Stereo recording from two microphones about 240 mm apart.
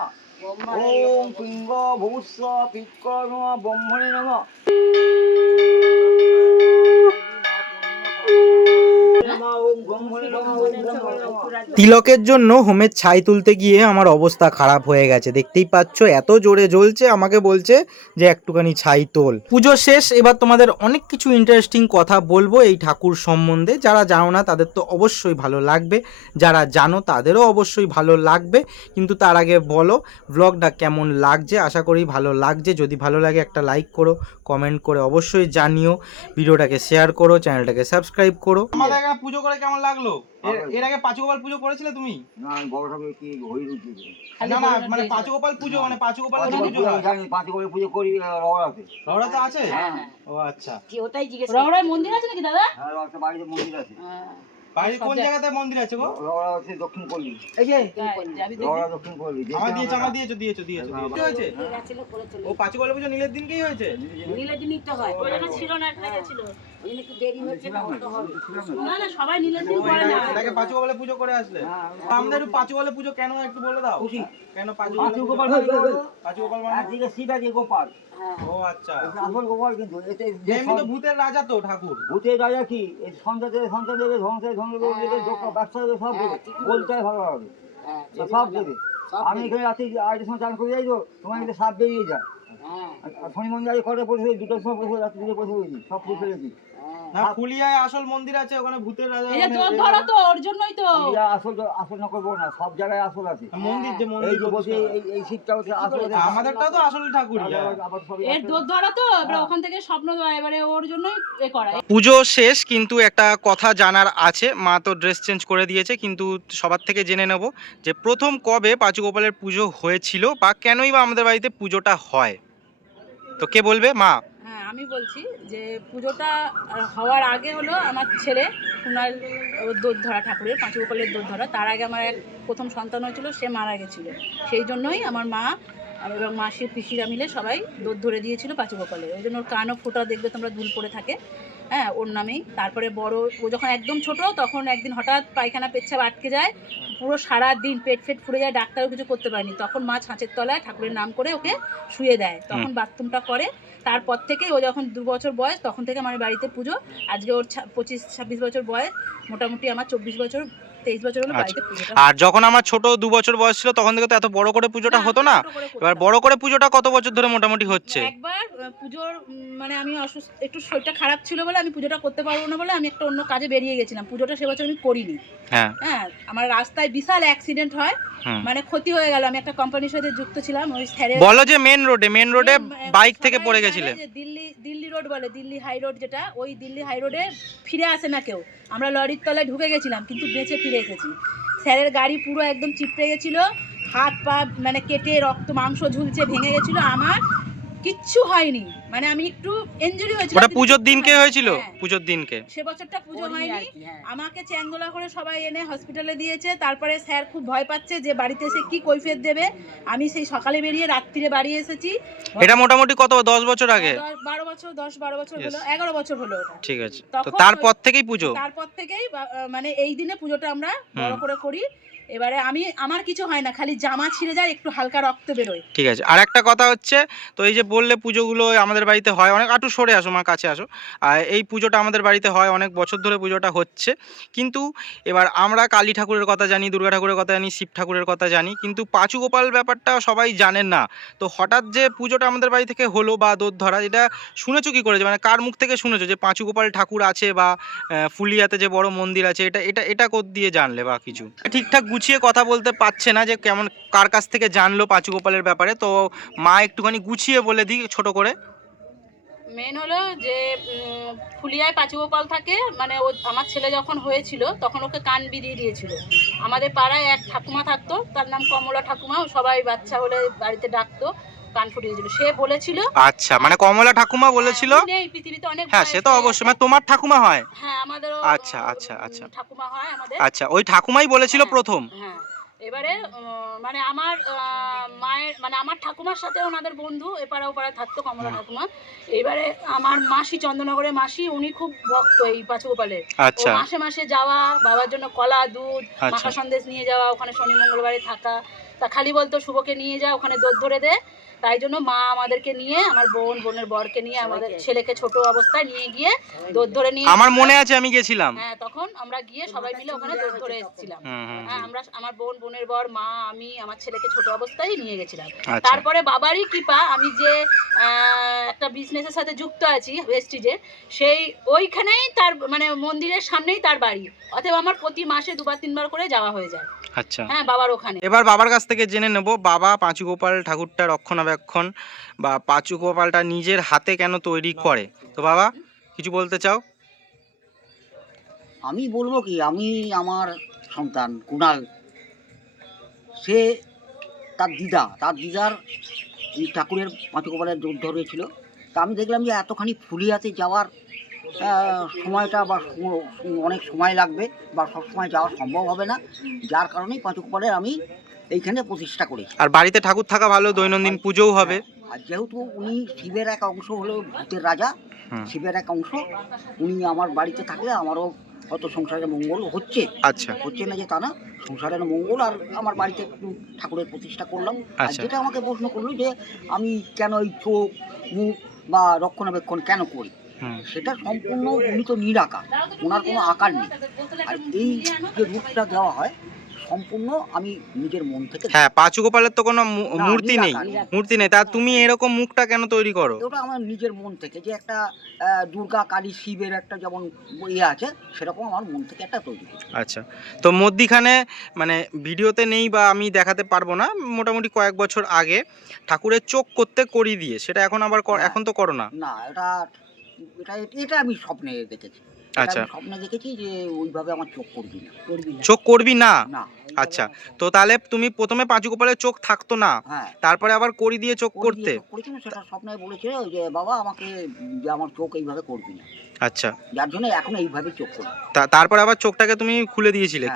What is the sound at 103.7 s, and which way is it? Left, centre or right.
Speech, centre.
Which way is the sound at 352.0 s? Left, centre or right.
Centre.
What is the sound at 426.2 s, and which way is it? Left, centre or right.
Speech, centre.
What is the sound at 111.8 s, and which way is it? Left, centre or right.
Speech, centre.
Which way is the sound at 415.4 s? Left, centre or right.
Centre.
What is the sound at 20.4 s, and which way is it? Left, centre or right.
Speech, centre.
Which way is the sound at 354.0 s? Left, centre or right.
Centre.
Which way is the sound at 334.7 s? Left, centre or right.
Centre.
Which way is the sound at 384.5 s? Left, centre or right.
Centre.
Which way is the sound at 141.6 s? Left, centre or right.
Centre.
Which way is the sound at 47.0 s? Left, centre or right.
Centre.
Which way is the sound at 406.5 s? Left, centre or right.
Centre.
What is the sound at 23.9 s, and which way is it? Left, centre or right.
Speech, centre.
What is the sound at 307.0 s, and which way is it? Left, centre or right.
A man's voice, centre.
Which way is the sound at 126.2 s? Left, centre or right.
Centre.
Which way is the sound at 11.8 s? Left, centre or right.
Centre.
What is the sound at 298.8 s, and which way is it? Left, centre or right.
Speech, left.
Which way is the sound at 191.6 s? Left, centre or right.
Centre.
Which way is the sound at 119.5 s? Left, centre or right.
Centre.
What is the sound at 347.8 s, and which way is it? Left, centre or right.
Speech, centre.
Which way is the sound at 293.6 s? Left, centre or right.
Centre.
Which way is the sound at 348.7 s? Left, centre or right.
Centre.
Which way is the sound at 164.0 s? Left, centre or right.
Right.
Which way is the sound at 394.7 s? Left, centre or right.
Centre.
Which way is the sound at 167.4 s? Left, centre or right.
Centre.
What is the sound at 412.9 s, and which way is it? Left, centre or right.
Speech, centre.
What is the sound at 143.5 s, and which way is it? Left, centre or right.
A woman's voice, centre.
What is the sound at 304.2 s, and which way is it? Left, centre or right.
Speech, left.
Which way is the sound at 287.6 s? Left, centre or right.
Left.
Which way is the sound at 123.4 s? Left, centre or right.
Centre.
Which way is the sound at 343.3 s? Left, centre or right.
Centre.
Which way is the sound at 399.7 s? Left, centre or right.
Centre.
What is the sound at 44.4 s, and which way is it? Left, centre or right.
A man's voice, left.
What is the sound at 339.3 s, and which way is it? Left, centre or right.
Speech, centre.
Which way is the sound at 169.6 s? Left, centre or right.
Centre.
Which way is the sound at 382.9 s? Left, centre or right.
Centre.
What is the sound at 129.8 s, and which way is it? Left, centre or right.
A woman's voice, centre.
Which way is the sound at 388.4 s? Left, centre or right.
Centre.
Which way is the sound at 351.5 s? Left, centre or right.
Centre.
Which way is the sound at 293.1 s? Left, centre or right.
Centre.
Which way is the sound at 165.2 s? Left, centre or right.
Centre.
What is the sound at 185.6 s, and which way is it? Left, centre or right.
Speech, centre.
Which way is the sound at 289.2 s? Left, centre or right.
Centre.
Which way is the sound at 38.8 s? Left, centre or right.
Left.